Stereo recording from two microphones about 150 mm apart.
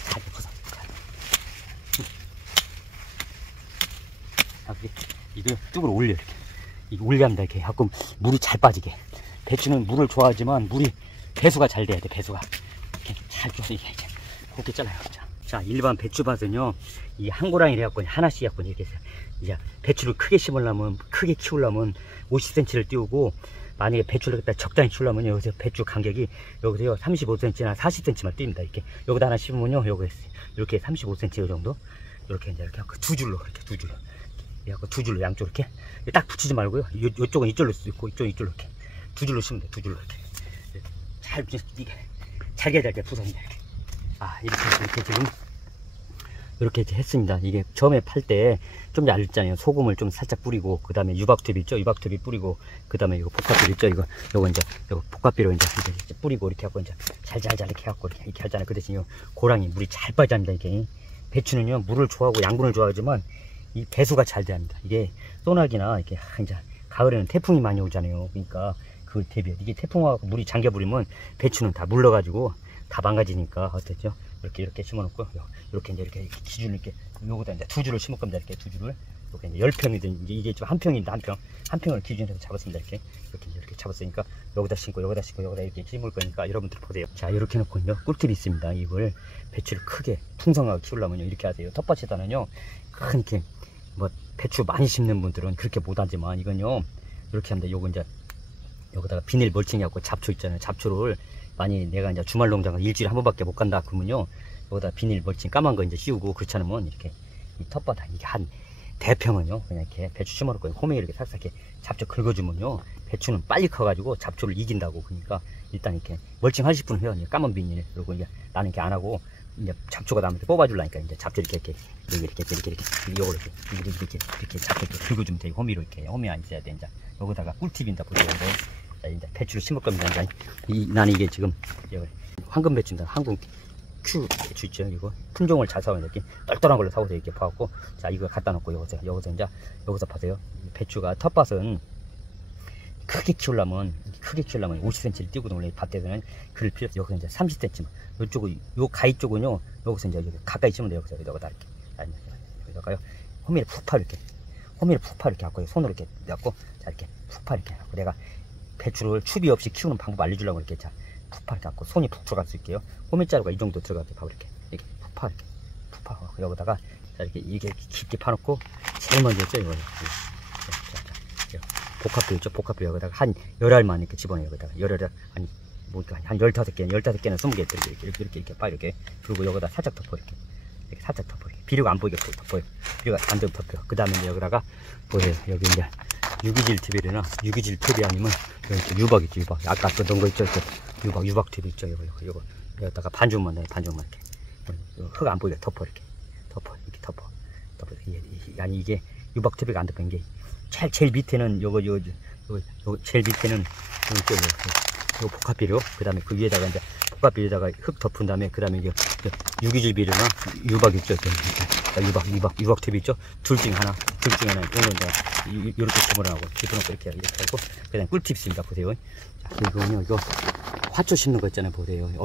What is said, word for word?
Hadi kızım. 이거 뚝으로 올려 이렇게. 이거 올려합니다 이렇게. 가끔 물이 잘 빠지게. 배추는 물을 좋아하지만 물이 배수가 잘 돼야 돼. 배수가 이렇게 잘 줘서 이게 이제 곱게 잘라요. 자, 자 일반 배추밭은요 이 한 고랑이 해갖고 하나씩 해갖고 이렇게 해서 이제 배추를 크게 심으려면 크게 키우려면 오십 센티미터를 띄우고 만약에 배추를 갖다 적당히 키우려면 여기서 배추 간격이 여기서요 삼십오 센티미터나 사십 센티미터만 띄웁니다. 이렇게 여기다 하나 심으면요 요거 이렇게 삼십오 센티미터 정도 이렇게 이제 이렇게 두 줄로 이렇게 두 줄로 이렇게 두 줄로 양쪽 이렇게 딱 붙이지 말고요. 요, 요쪽은 이쪽으로 쓰고 있고 이쪽은 이쪽으로 이렇게 두 줄로 심으면 돼. 두 줄로 이렇게 잘 이게 잘게 잘게 부서집니다. 이렇게. 아 이렇게 이렇게 지금 이렇게 했습니다. 이게 처음에 팔 때 좀 알렸잖아요. 소금을 좀 살짝 뿌리고 그 다음에 유박투비 있죠. 유박투비 뿌리고 그 다음에 이거 복합비 있죠. 이거 요거 이제 요거 복합비로 이제, 이제 뿌리고 이렇게 하고 이제 잘잘잘 이렇게 해갖고 이렇게, 이렇게 하잖아요. 그 대신 요 고랑이 물이 잘 빠집니다. 이게 배추는요 물을 좋아하고 양분을 좋아하지만 이 배수가 잘 돼야 합니다. 이게 소나기나 이렇게 이제 가을에는 태풍이 많이 오잖아요. 그러니까 그 대비해 이게 태풍하고 물이 잠겨버리면 배추는 다 물러가지고 다 망가지니까 어땠죠? 이렇게 이렇게 심어놓고 이렇게 이제 이렇게 기준을 이렇게 요거다 이제 두 줄을 심을 겁니다. 이렇게 두 줄을 이렇게 이제 열 평이든 이제 이게 좀 한 평인데 한 평 한 평을 기준으로 잡았습니다. 이렇게 이렇게 이제 이렇게 잡았으니까 여기다 심고 여기다 심고 여기다 이렇게 심을 거니까 여러분들 보세요. 자 이렇게 놓고요 꿀팁이 있습니다. 이걸 배추를 크게 풍성하게 키우려면요 이렇게 하세요. 텃밭에다는요 큰 이렇게 뭐 배추 많이 심는 분들은 그렇게 못하지만 이건요 이렇게 합니다. 요거 이제 여기다가 비닐 멀칭해 갖고 잡초 있잖아요. 잡초를 많이 내가 이제 주말 농장을 일주일에 한 번밖에 못 간다 그러면요 여기다 비닐 멀칭 까만 거 이제 씌우고 그렇지 않으면 이렇게 이 텃밭 이게 한 대평은요 그냥 이렇게 배추 심어 놓고 홈에 이렇게 살짝 이렇게 잡초 긁어주면요 배추는 빨리 커가지고 잡초를 이긴다고. 그러니까 일단 이렇게 멀칭 하실 분은 해요. 까만 비닐. 그리고 이제 나는 이렇게 안 하고 이제 잡초가 나면 뽑아주려니까 이제 잡초 이렇게 이렇게 이렇게 이렇게 이렇게 이걸 이렇게 이렇게 이렇게 이렇게 잡초 이렇게 긁어주면 돼요. 호미로 이렇게 홈이 안 있어야 돼. 이제 여기다가 꿀팁입니다. 보세요. 자, 이제 배추를 심을 겁니다. 이제 이 나는 이게 지금 황금 배추입니다. 한국 큐 배추 있죠. 이거 품종을 잘 사오면 이렇게 똘똘한 걸로 사오세요. 이렇게 봐갖고 자 이거 갖다 놓고 여기서 여기서 이제 여기서 봐세요. 배추가 텃밭은 크게 키우려면 크게 키우려면 오십 센티미터를 띄우고 원래 밭에서는 그럴 필요 없어요. 여기서 이제 삼십 센티미터 이쪽은 요 가위 쪽은요 여기서 이제 여기 가까이 심으면 돼요. 여기서 여기다가 이렇게 여기다가요 호미를 푹 파 이렇게 호미를 푹 파 이렇게 갖고 손으로 이렇게 갖고 자 이렇게 푹 파 이렇게 갖고 내가 배추를 추비 없이 키우는 방법 알려주려고 이렇게 자 푹 파 이렇게 갖고 손이 푹 들어갈 수 있게요. 호미자루가 이 정도 들어가게 봐 이렇게 이렇게 푹 파 이렇게 푹 파 여기다가 자 이렇게 이렇게 깊게 파놓고 제일 먼저 했죠 이거. 복합비 있죠. 복합비 여기다가 한 열알만 이렇게 집어넣어요. 여기다가 열알 아니 뭐니까 한 열다섯 개 열다섯 개는 스무 개 이렇게 이렇게 이렇게 이렇게 파 이렇게 그리고 여기다 살짝 덮어 이렇게 이렇게 살짝 덮어 이렇게 비료가 안 보이게 덮어요. 비료가 안 되면 덮어요. 그 다음에 여기다가 보세요. 여기 이제 유기질 팁이나 유기질 팁이 아니면 여기 유박 있죠. 유박 아까 그 넣은 거 있죠. 이렇게 유박 유박 팁 있죠. 이거 이거 이거 여기다가 반죽만 넣어요. 반죽만 이렇게 흙 안 보이게 덮어 이렇게 덮어 이렇게 덮어 덮어 이게, 아니 이게 유박 팁이 안 덮은 게 제일, 제일 밑에는 요거, 요, 요, 요, 제일 밑에는 요, 요, 요 복합비료, 그 다음에 그 위에다가 이제 복합비료에다가 흙 덮은 다음에 그 다음에 이제 유기질 비료나 유박 있죠. 유박, 유박, 유박 팁이 있죠. 둘 중에 하나, 둘 중에 하나, 이거는 이제 요렇게 집어넣고, 집어넣고 이렇게, 이렇게 하고, 그 다음에 꿀팁 있습니다. 보세요. 자, 이거는요, 이거 화초 심는 거 있잖아요. 보세요.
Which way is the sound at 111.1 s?
10° right (ahead or behind).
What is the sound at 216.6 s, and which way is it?
Speech, 50° right (ahead or behind).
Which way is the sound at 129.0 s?
15° right (ahead or behind).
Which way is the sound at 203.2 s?
30° right (ahead or behind).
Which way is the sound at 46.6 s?
10° right (ahead or behind).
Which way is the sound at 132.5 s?
15° right (ahead or behind).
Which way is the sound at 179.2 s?
30° right (ahead or behind).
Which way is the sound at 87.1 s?
5° left (ahead or behind).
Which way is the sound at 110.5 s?
20° right (ahead or behind).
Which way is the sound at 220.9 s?
30° right (ahead or behind).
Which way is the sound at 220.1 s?
15° left (ahead or behind).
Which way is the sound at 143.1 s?
15° right (ahead or behind).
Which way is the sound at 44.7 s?
20° right (ahead or behind).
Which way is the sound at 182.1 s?
30° right (ahead or behind).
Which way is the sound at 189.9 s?
35° left (ahead or behind).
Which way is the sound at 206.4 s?
35° right (ahead or behind).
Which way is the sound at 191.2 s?
Centre (ahead or behind).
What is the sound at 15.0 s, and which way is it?
Speech, centre (ahead or behind).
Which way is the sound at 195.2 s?
15° right (ahead or behind).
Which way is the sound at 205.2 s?
15° right (ahead or behind).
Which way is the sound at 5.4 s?
25° left (ahead or behind).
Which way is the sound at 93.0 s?
15° right (ahead or behind).